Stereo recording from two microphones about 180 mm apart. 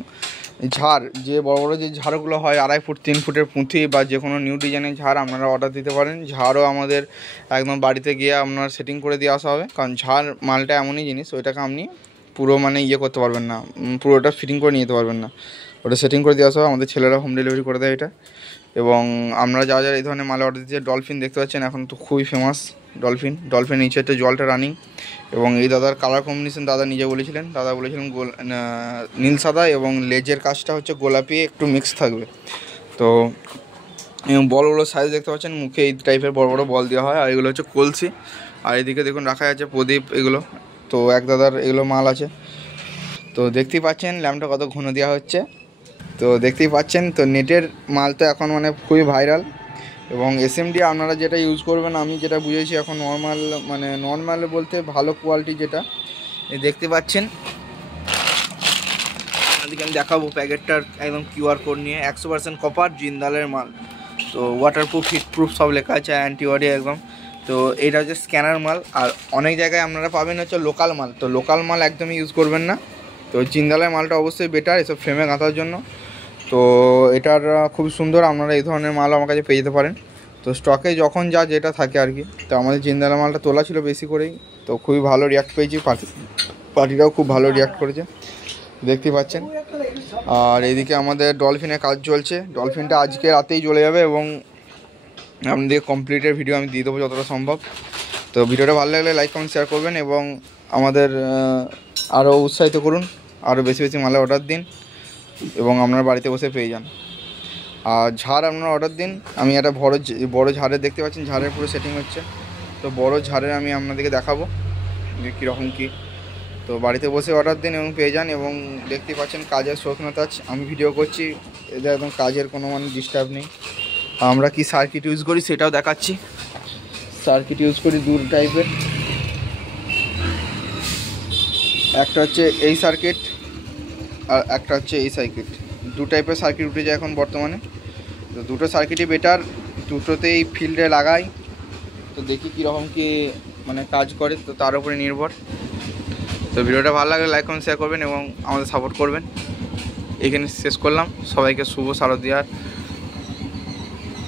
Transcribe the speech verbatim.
ঝাড়, যে বড় বড় যে ঝাড়গুলো হয় আড়াই ফুট তিন ফুটের পুঁথি বা যে কোনো নিউ ডিজাইনের ঝাড় আপনারা অর্ডার দিতে পারেন। ঝাড়ও আমাদের একদম বাড়িতে গিয়ে আপনার সেটিং করে দিয়ে আসা হবে, কারণ ঝাড় মালটা এমনই জিনিস ওইটাকে আপনি পুরো মানে ইয়ে করতে পারবেন না, পুরোটা ফিটিং করে নিতে পারবেন না, ওটা সেটিং করে দিয়ে আসা হবে। আমাদের ছেলেরা হোম ডেলিভারি করে দেয় এটা। এবং আমরা যা যা এই ধরনের মাল অর্ডার দিচ্ছি, ডলফিন দেখতে পাচ্ছেন এখন তো খুবই ফেমাস ডলফিন, ডলফিন নিচে একটা জলটা রানিং। এবং এই দাদার কালার কম্বিনেশন দাদা নিজে বলেছিলেন, দাদা বলেছিলেন গোল নীল সাদা এবং লেজের কাজটা হচ্ছে গোলাপি একটু মিক্স থাকবে। তো বলগুলো সাইজ দেখতে পাচ্ছেন, মুখে এই টাইপের বড় বড় বল দেওয়া হয়। আর এগুলো হচ্ছে কলসি, আর এদিকে দেখুন রাখা আছে প্রদীপ এগুলো। তো এক দাদার এগুলো মাল আছে। তো দেখতেই পাচ্ছেন ল্যাম্পটা কত ঘন দেওয়া হচ্ছে, তো দেখতেই পাচ্ছেন। তো নেটের মাল তো এখন মানে খুবই ভাইরাল। এবং এসএমডি আপনারা যেটা ইউজ করবেন, আমি যেটা বুঝেছি এখন নর্মাল মানে নর্মাল বলতে ভালো কোয়ালিটি যেটা দেখতে পাচ্ছেন, এদিকে আমি দেখাবো প্যাকেটটার একদম কিউআর কোড নিয়ে। একশো পার্সেন্ট কপার জিন্দালের মাল, তো ওয়াটারপ্রুফ হিটপ্রুফ সব লেখা আছে, অ্যান্টিওয়ারি একদম। তো এটা হচ্ছে স্ক্যানার মাল। আর অনেক জায়গায় আপনারা পাবেন হচ্ছে লোকাল মাল, তো লোকাল মাল একদমই ইউজ করবেন না। তো জিন্দালের মালটা অবশ্যই বেটার এসব ফ্রেমে গাঁথার জন্য। তো এটার খুব সুন্দর, আপনারা এই ধরনের মাল আমার কাছে পেয়ে যেতে পারেন। তো স্টকে যখন যা যেটা থাকে আর কি। তো আমাদের জিন্দালের মালটা তোলা ছিল বেশি করেই, তো খুবই ভালো রিয়াক্ট পেয়েছি, পার্টি পার্টিরাও খুব ভালো রিয়াক্ট করেছে দেখতে পাচ্ছেন। আর এদিকে আমাদের ডলফিনের কাজ চলছে, ডলফিনটা আজকে রাতেই চলে যাবে এবং আপনাদের কমপ্লিটের ভিডিও আমি দিয়ে দেবো যতটা সম্ভব। তো ভিডিওটা ভালো লাগলে লাইক কমেন্ট শেয়ার করবেন এবং আমাদের আরও উৎসাহিত করুন, আরও বেশি বেশি মালে অর্ডার দিন এবং আপনার বাড়িতে বসে পেয়ে যান। আর ঝাড় আপনারা অর্ডার দিন। আমি একটা বড় বড় ঝাড়ের দেখতে পাচ্ছেন, ঝাড়ের পুরো সেটিং হচ্ছে। তো বড় ঝাড়ের আমি আপনাদেরকে দেখাবো যে কীরকম কী। তো বাড়িতে বসে অর্ডার দিন এবং পেয়ে যান। এবং দেখতে পাচ্ছেন কাজের সৌখিনতা, আমি ভিডিও করছি, এদের একদম কাজের কোনো মানে ডিস্টার্ব নেই। আমরা কি সার্কিট ইউজ করি সেটাও দেখাচ্ছি। সার্কিট ইউজ করি দূর টাইপের, একটা হচ্ছে এই সার্কিট আর একটা হচ্ছে এই সার্কিট, দু টাইপের সার্কিট উঠে যায় এখন বর্তমানে। তো দুটো সার্কিটই বেটার, দুটোতেই ফিল্ডে লাগাই। তো দেখি কীরকম কি মানে কাজ করে, তো তার উপরে নির্ভর। তো ভিডিওটা ভালো লাগলে লাইক কমেন্ট শেয়ার করবেন এবং আমাদের সাপোর্ট করবেন। এখানে শেষ করলাম, সবাইকে শুভ শারদীয়ার।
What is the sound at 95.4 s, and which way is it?
Speech, centre (ahead or behind).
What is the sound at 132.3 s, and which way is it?
Speech, 25° left (ahead or behind).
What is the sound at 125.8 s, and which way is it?
Speech, 5° left (ahead or behind).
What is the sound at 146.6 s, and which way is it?
Speech, centre (ahead or behind).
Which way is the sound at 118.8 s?
Centre (ahead or behind).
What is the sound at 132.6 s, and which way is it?
Speech, 5° left (ahead or behind).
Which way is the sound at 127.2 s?
45° left (ahead or behind).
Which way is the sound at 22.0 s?
25° left (ahead or behind).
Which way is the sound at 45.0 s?
10° right (ahead or behind).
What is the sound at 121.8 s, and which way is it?
Speech, 25° left (ahead or behind).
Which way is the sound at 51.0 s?
25° left (ahead or behind).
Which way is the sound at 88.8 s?
10° right (ahead or behind).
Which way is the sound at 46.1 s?
5° left (ahead or behind).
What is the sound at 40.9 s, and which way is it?
Speech, 15° left (ahead or behind).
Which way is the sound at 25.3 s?
5° left (ahead or behind).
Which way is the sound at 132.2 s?
35° left (ahead or behind).